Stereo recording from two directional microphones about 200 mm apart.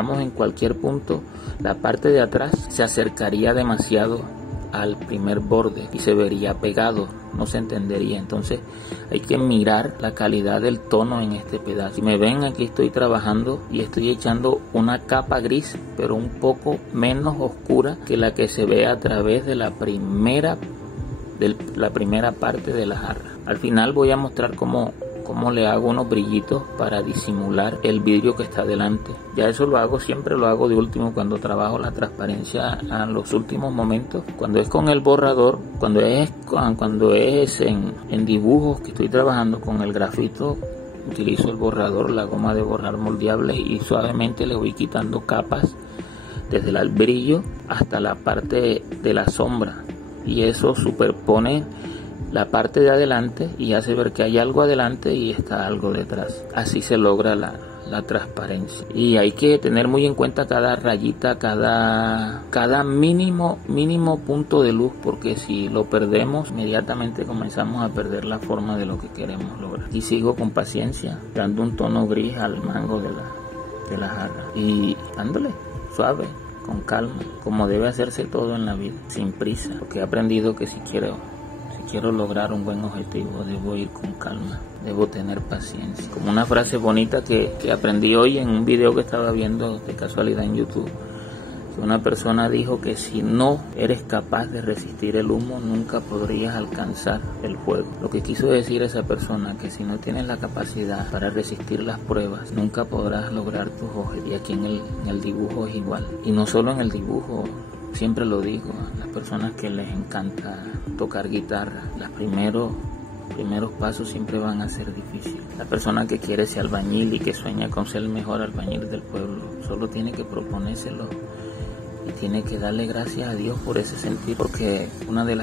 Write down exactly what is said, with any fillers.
en cualquier punto, la parte de atrás se acercaría demasiado al primer borde y se vería pegado, no se entendería. Entonces hay que mirar la calidad del tono en este pedazo. Si me ven, aquí estoy trabajando y estoy echando una capa gris, pero un poco menos oscura que la que se ve a través de la primera de la primera parte de la jarra. Al final voy a mostrar cómo cómo le hago unos brillitos para disimular el vidrio que está delante. Ya eso lo hago, siempre lo hago de último cuando trabajo la transparencia a los últimos momentos. Cuando es con el borrador, cuando es, cuando es en, en dibujos que estoy trabajando con el grafito, utilizo el borrador, la goma de borrar moldeable, y suavemente le voy quitando capas desde el brillo hasta la parte de la sombra, y eso superpone la parte de adelante y hace ver que hay algo adelante y está algo detrás. Así se logra la, la transparencia. Y hay que tener muy en cuenta cada rayita, cada, cada mínimo, mínimo punto de luz, porque si lo perdemos, inmediatamente comenzamos a perder la forma de lo que queremos lograr. Y sigo con paciencia, dando un tono gris al mango de la, de la jarra. Y dándole suave, con calma, como debe hacerse todo en la vida, sin prisa, porque he aprendido que si quiero quiero lograr un buen objetivo, debo ir con calma, debo tener paciencia. Como una frase bonita que, que aprendí hoy en un video que estaba viendo de casualidad en YouTube, que una persona dijo que si no eres capaz de resistir el humo, nunca podrías alcanzar el fuego. Lo que quiso decir esa persona, que si no tienes la capacidad para resistir las pruebas, nunca podrás lograr tus objetivos. Y aquí en el, en el dibujo es igual, y no solo en el dibujo. Siempre lo digo, a las personas que les encanta tocar guitarra, los primeros, primeros pasos siempre van a ser difíciles. La persona que quiere ser albañil y que sueña con ser el mejor albañil del pueblo, solo tiene que proponérselo y tiene que darle gracias a Dios por ese sentir, porque una de las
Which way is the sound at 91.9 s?
15° left (ahead or behind).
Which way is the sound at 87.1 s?
15° left (ahead or behind).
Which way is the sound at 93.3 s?
Centre (ahead or behind).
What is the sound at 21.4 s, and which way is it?
Speech, 25° left (ahead or behind).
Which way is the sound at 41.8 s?
20° left (ahead or behind).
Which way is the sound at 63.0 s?
20° left (ahead or behind).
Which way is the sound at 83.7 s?
10° left (ahead or behind).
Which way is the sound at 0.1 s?
20° left (ahead or behind).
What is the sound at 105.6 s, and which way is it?
Speech, 15° left (ahead or behind).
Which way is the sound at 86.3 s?
10° left (ahead or behind).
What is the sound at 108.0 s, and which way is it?
Speech, 20° left (ahead or behind).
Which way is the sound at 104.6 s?
20° left (ahead or behind).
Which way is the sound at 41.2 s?
30° left (ahead or behind).